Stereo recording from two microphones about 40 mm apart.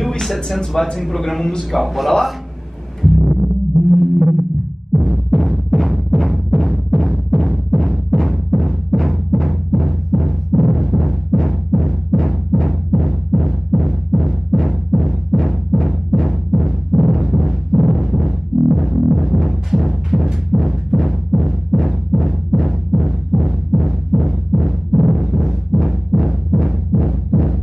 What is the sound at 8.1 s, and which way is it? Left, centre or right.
Music, centre.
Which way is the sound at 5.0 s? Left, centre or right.
Centre.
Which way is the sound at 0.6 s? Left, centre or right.
Centre.